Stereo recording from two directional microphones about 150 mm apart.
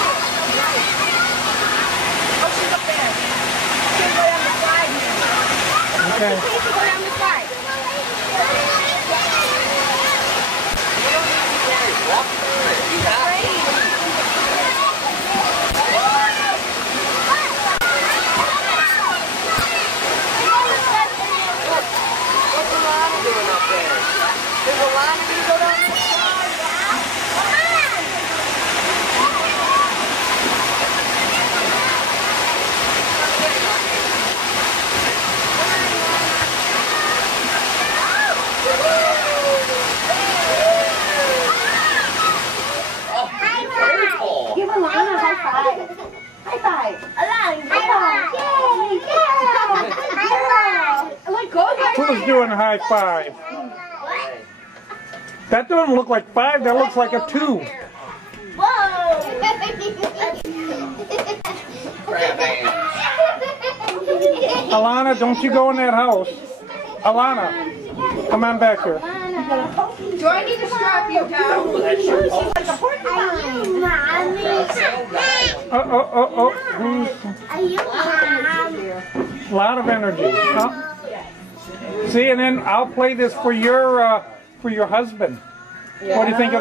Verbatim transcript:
Oh, she's up there. She's go down the slide now. Okay. Please go down the slide. Walk through it. You got it. What's Alana doing up there? Is Alana going to go down the slide? Give Alana a high five. High five. Alana, high five. Yay! Yeah! High five. Let go, guys. Who's doing a high five? What? That doesn't look like five. That looks like a two. Whoa! Alana, don't you go in that house. Alana, come on back here. Do I need to strap you down? She's like a porcupine. Oh, oh, oh, oh. A lot of energy. Huh? See, and then I'll play this for your uh, for your husband. What do you think of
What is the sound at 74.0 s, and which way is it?
A child's voice, 10° right (ahead or behind).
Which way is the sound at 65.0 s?
10° left (ahead or behind).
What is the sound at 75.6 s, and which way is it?
Speech, 15° left (ahead or behind).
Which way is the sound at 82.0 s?
15° left (ahead or behind).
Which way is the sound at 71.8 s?
Centre (ahead or behind).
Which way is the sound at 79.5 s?
15° left (ahead or behind).